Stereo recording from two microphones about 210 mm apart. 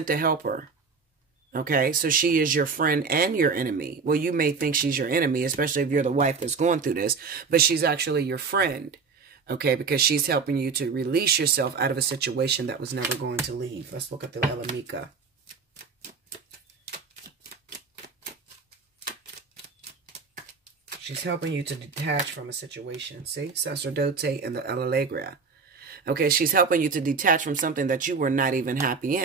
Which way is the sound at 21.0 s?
55° right (ahead or behind).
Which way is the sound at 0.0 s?
45° right (ahead or behind).